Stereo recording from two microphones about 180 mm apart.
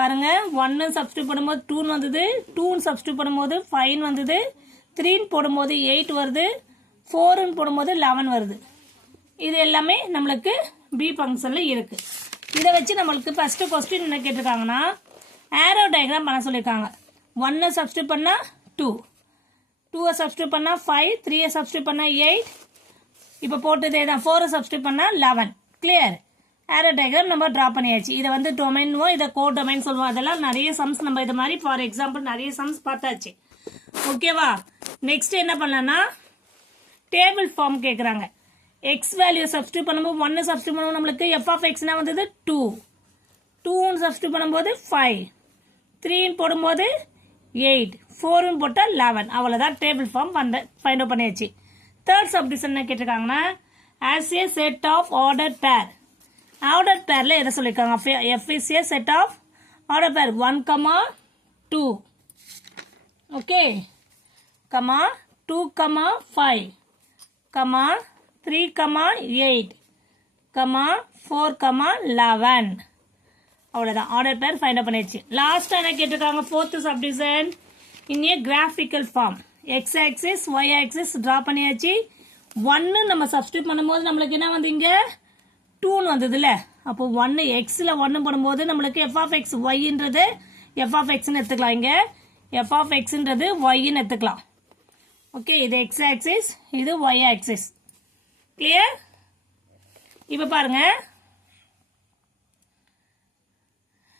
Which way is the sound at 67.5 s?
10° right (ahead or behind).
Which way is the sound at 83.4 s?
25° right (ahead or behind).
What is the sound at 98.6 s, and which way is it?
A woman's voice, 10° right (ahead or behind).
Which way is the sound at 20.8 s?
15° right (ahead or behind).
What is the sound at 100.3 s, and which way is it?
A woman's voice, 5° right (ahead or behind).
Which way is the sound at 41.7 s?
15° right (ahead or behind).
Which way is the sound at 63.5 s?
25° right (ahead or behind).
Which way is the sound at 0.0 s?
10° right (ahead or behind).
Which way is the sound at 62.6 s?
65° right (ahead or behind).